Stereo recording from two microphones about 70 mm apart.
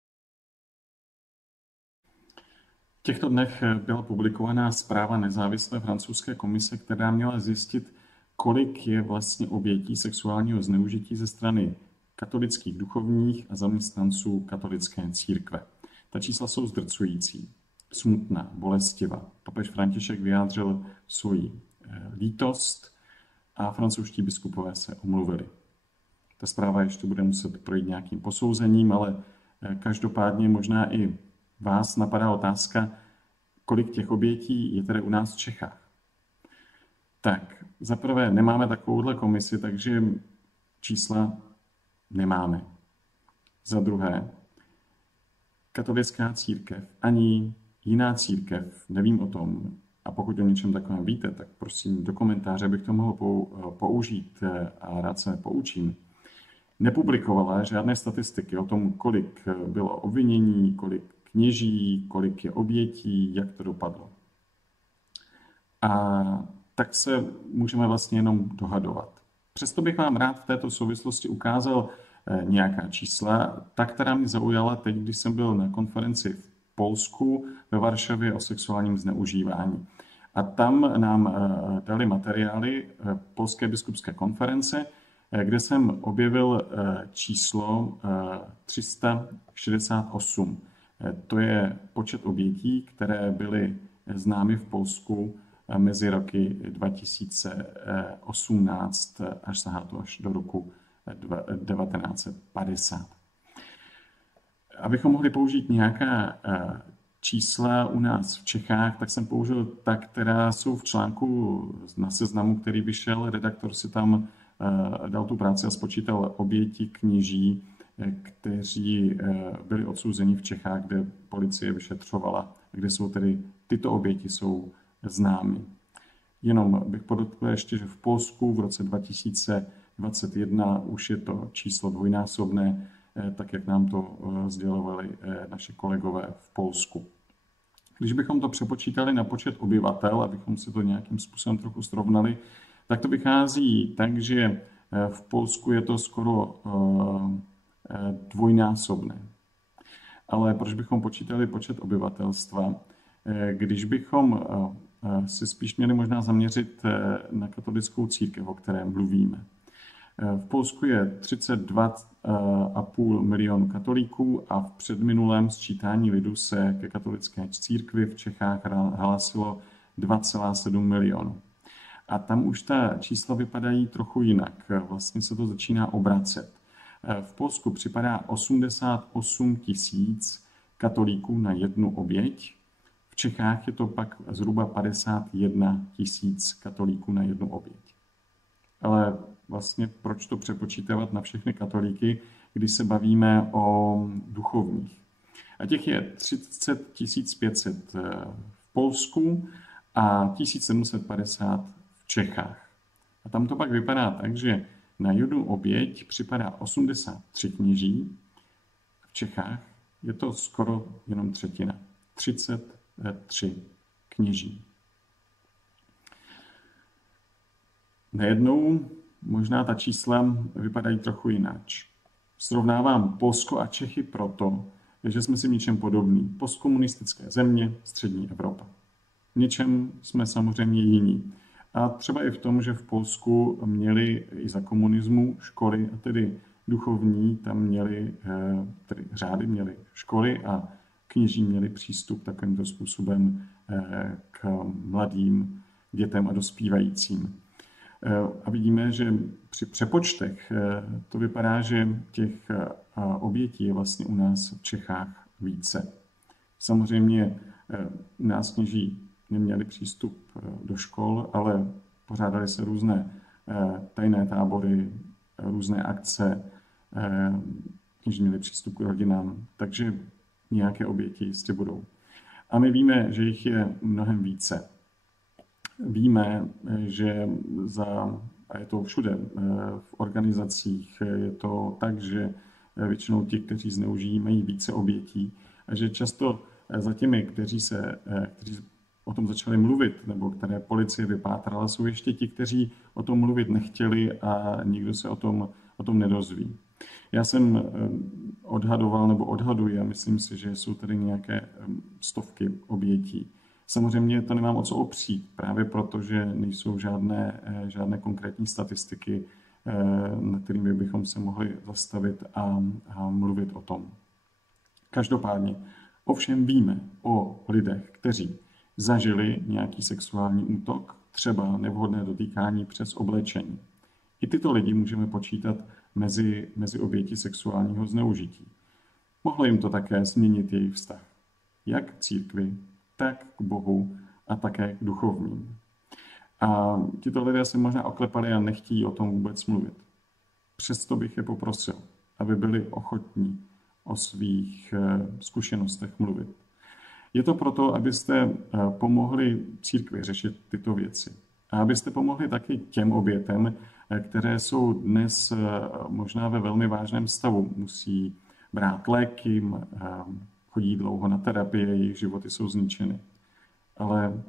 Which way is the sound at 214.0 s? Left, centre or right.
Left.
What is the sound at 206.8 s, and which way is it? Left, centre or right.
Speech, left.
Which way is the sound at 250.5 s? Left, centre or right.
Left.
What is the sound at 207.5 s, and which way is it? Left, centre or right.
Speech, left.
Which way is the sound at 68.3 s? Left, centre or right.
Left.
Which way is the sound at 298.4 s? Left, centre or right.
Left.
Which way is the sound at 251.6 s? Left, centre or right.
Left.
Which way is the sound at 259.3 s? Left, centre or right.
Left.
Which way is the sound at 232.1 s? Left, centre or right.
Left.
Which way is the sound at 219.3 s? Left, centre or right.
Left.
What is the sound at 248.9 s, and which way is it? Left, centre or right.
Speech, left.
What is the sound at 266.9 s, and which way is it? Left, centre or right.
Speech, left.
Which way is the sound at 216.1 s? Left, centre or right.
Left.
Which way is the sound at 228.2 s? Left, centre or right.
Left.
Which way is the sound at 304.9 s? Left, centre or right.
Left.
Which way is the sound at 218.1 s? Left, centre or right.
Left.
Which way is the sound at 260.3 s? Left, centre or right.
Left.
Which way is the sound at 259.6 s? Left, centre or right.
Left.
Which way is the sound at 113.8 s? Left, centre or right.
Left.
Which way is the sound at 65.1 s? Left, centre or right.
Left.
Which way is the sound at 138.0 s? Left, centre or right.
Left.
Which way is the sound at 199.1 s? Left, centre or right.
Left.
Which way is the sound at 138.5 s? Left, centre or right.
Left.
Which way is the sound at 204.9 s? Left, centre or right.
Left.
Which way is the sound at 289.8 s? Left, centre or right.
Left.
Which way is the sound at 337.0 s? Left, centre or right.
Left.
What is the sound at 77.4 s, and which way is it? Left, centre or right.
A man's voice, left.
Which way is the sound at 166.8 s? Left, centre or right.
Left.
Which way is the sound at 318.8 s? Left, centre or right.
Left.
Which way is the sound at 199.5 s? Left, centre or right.
Left.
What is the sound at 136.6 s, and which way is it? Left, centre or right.
Speech, left.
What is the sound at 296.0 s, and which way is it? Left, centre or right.
Speech, left.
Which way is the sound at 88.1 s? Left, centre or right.
Left.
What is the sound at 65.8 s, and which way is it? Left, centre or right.
Speech, left.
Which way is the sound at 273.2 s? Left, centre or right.
Left.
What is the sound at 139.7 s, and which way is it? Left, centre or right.
Speech, left.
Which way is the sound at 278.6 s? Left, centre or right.
Left.